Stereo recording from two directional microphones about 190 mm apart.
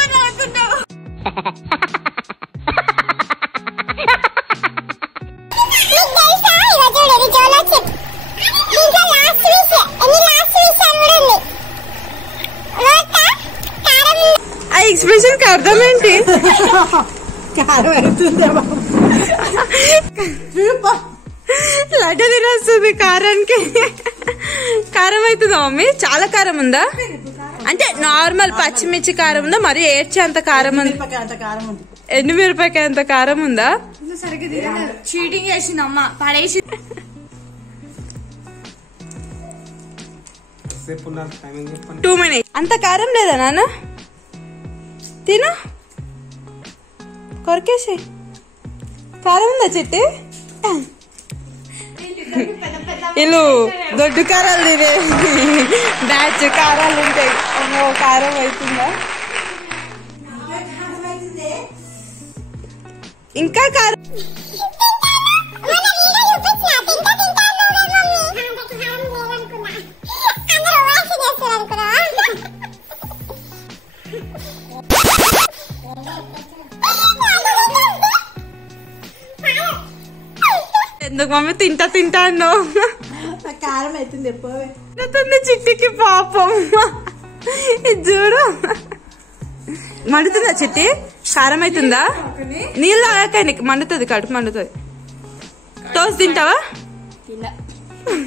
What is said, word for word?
Expression అర్థం ఏంటి? లడ్డు తినొస్తుంది కారానికి. కారం అవుతుందా మమ్మీ? చాలా కారం ఉందా? అంటే నార్మల్ పచ్చిమిర్చి కారం ఉందా? మరి ఏడ్చే అంత కారం ఉంది? ఎండు మిరపకాయ అంత కారం ఉందా? చీటింగ్ చేసింది అమ్మ, పడేసి. Two minutes. అంత కారం లేదా నాన్న? తిను, కొరికేసి. కారం ఉందా చెట్టి? ఇల్లు దొడ్డు కారాలు తినే బ్యాచ్ కారాలు ఉంటాయి. అమ్మో కారం అవుతుందా? ఇంకా కారం. ఎందుకు మమ్మీ తింటా తింటా అన్నావు? కారం అవుతుంది చిట్టికి పాపం. చూడు మండుతుందా చిట్టి? కారం అవుతుందా? నీళ్ళు తాగాక నీకు మండుతుంది, కడుపు మండుతుంది. టోస్ట్ తింటావా?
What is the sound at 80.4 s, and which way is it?
A woman's voice, 5° right (ahead or behind).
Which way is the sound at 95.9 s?
Centre (ahead or behind).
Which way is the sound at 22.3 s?
5° right (ahead or behind).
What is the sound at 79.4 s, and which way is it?
Music, 5° left (ahead or behind).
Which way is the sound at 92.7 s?
Centre (ahead or behind).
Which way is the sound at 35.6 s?
60° right (ahead or behind).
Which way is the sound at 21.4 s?
15° right (ahead or behind).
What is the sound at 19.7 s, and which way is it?
Laughter, 10° right (ahead or behind).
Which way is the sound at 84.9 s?
15° right (ahead or behind).